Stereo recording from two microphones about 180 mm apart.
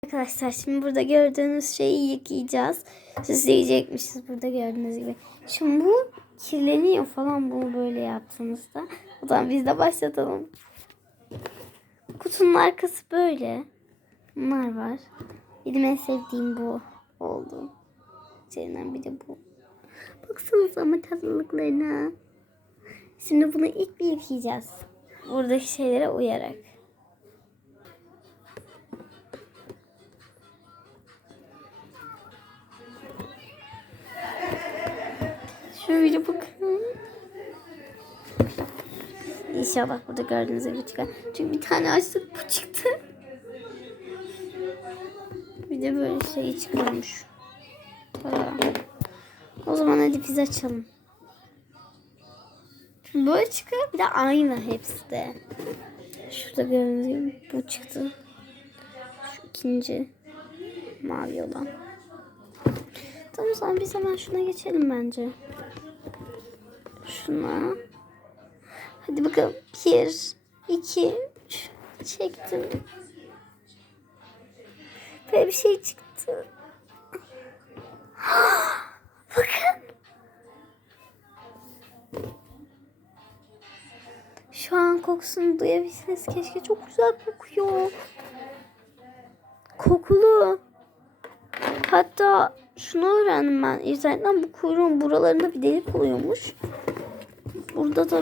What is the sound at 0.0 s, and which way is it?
Speech, 5° left (ahead or behind).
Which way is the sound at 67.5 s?
Centre (ahead or behind).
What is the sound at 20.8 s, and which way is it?
A woman's voice, 10° right (ahead or behind).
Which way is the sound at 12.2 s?
10° right (ahead or behind).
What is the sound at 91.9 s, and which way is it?
A woman's voice, 5° right (ahead or behind).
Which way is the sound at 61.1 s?
Centre (ahead or behind).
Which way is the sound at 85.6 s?
10° right (ahead or behind).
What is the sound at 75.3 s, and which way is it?
Speech, 10° left (ahead or behind).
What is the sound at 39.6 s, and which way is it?
Speech, 10° right (ahead or behind).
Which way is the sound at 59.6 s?
5° left (ahead or behind).